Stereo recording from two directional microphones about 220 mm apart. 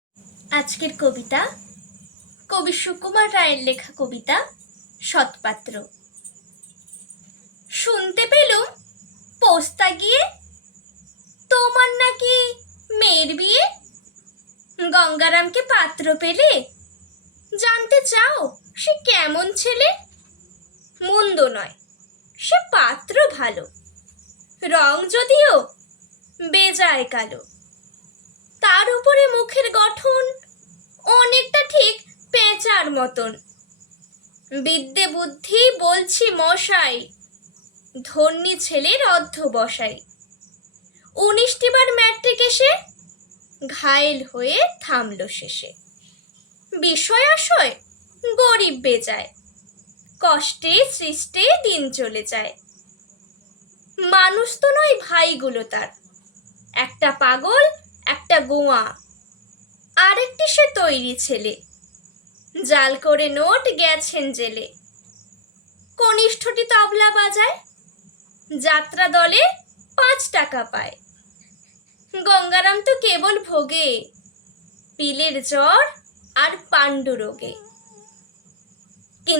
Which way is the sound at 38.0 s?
55° left (ahead or behind).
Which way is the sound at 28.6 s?
55° left (ahead or behind).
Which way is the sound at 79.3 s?
55° left (ahead or behind).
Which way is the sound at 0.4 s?
55° left (ahead or behind).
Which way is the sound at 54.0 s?
55° left (ahead or behind).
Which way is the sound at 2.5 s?
55° left (ahead or behind).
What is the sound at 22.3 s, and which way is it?
Speech, 55° left (ahead or behind).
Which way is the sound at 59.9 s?
55° left (ahead or behind).